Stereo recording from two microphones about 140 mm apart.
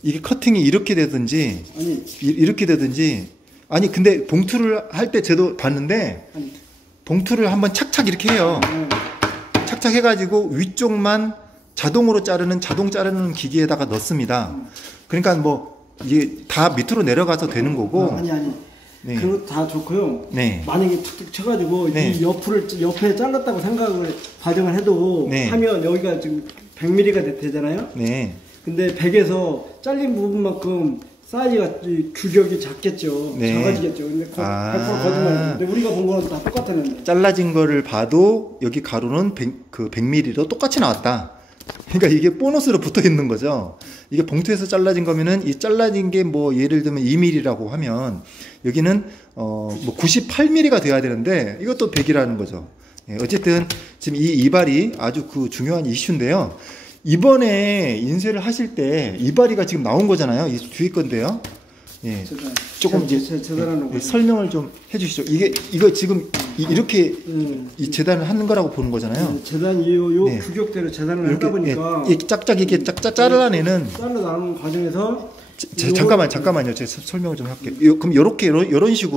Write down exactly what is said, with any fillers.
이게 커팅이 이렇게 되든지 아니, 이렇게 되든지 아니 근데 봉투를 할 때 저도 봤는데 아니. 봉투를 한번 착착 이렇게 해요. 음. 착착 해가지고 위쪽만 자동으로 자르는 자동 자르는 기기에다가 넣습니다. 음. 그러니까 뭐 이게 다 밑으로 내려가서 되는 거고. 아니 아니. 네. 그거 다 좋고요. 네. 만약에 툭툭 쳐가지고 네. 이 옆을 옆에 잘랐다고 생각을 과정을 해도 네. 하면 여기가 지금 백 밀리미터가 되잖아요. 네. 근데 백에서 잘린 부분만큼 사이즈가 규격이 작겠죠. 네. 작아지겠죠. 근데 거, 아 백 퍼센트 거짓말. 근데 우리가 본 거는 다 똑같았는데. 잘라진 거를 봐도 여기 가루는 백, 그 백 밀리미터로 똑같이 나왔다. 그러니까 이게 보너스로 붙어 있는 거죠. 이게 봉투에서 잘라진 거면은 이 잘라진 게 뭐 예를 들면 이 밀리미터라고 하면 여기는 어 뭐 구십팔 밀리미터가 돼야 되는데 이것도 백이라는 거죠. 예, 어쨌든 지금 이 이발이 아주 그 중요한 이슈인데요. 이번에 인쇄를 하실 때 이발이가 지금 나온 거잖아요. 이 뒤에 건데요. 예, 조금 이제 예, 설명을 좀 해주시죠. 이게 이거 지금 이, 이렇게 음. 이 재단을 하는 거라고 보는 거잖아요. 음, 재단 요, 요 네. 규격대로 재단을 이렇게, 하다 보니까 예, 짝짝 이렇게 짝짝 잘라내는 잘라나는 과정에서 자, 잠깐만 잠깐만요. 제가 설명을 좀 할게요. 요, 그럼 요렇게 요런, 요런 식으로.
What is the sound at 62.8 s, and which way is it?
Speech, 10° left (ahead or behind).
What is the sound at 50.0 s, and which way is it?
Speech, 5° left (ahead or behind).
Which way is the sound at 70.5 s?
5° left (ahead or behind).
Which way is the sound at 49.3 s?
10° right (ahead or behind).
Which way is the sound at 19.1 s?
20° left (ahead or behind).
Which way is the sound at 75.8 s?
10° left (ahead or behind).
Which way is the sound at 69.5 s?
25° left (ahead or behind).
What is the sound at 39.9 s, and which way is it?
Speech, 5° left (ahead or behind).